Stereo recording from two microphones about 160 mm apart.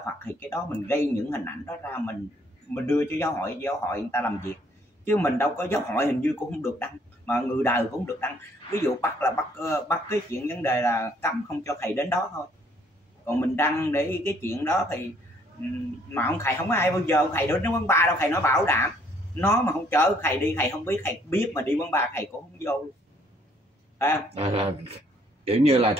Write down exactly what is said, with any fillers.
hoặc thì cái đó mình gây những hình ảnh đó ra, mình mình đưa cho giáo hội, giáo hội người ta làm việc, chứ mình đâu có, giáo hội hình như cũng không được đăng, mà người đời cũng không được đăng. Ví dụ bắt là bắt bắt cái chuyện vấn đề là cấm không cho thầy đến đó thôi, còn mình đăng để cái chuyện đó thì mà ông thầy không có ai bao giờ ông thầy đến quán bar đâu, thầy nói bảo đảm nó mà không chở thầy đi, thầy không biết, thầy biết mà đi quán bar thầy cũng không vô, phải không? À, kiểu như là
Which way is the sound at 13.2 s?
15° left (ahead or behind).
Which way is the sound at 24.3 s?
40° right (ahead or behind).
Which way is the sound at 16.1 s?
15° left (ahead or behind).